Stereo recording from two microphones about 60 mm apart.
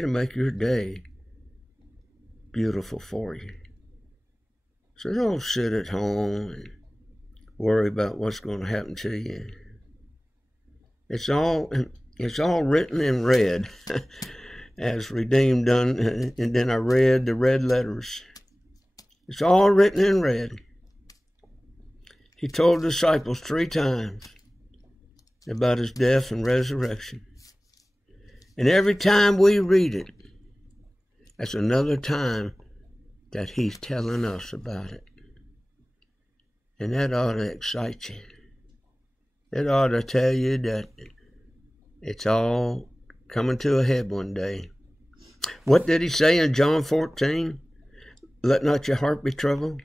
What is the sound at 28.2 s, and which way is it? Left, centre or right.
Speech, centre.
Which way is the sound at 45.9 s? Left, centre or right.
Centre.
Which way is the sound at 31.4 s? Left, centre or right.
Centre.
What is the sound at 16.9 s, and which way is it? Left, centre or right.
Speech, centre.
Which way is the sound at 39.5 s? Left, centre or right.
Centre.